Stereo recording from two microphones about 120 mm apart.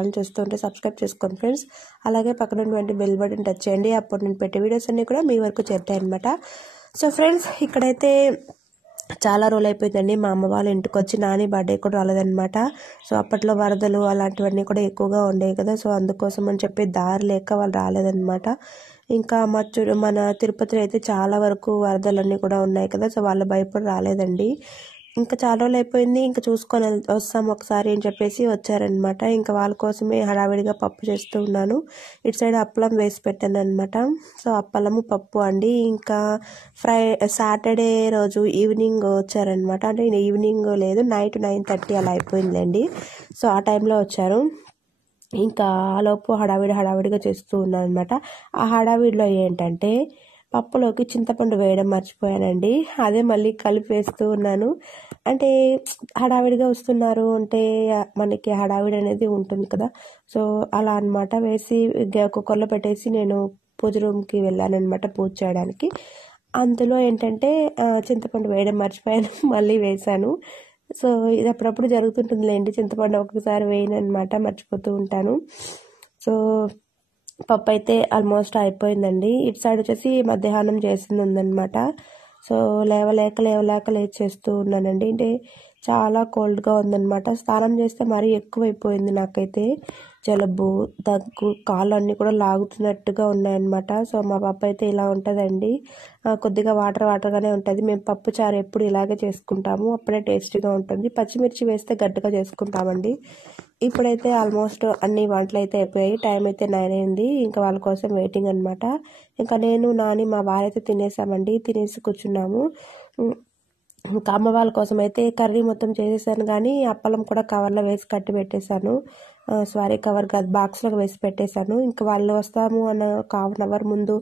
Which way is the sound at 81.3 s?
40° left (ahead or behind).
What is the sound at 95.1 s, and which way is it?
Speech, 15° left (ahead or behind).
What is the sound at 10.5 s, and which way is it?
Speech, 5° left (ahead or behind).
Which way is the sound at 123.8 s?
35° left (ahead or behind).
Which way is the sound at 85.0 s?
15° left (ahead or behind).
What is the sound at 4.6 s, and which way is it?
Speech, 15° left (ahead or behind).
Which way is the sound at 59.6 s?
45° left (ahead or behind).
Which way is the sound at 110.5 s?
15° left (ahead or behind).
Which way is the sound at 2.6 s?
20° left (ahead or behind).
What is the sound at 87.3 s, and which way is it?
Speech, 45° left (ahead or behind).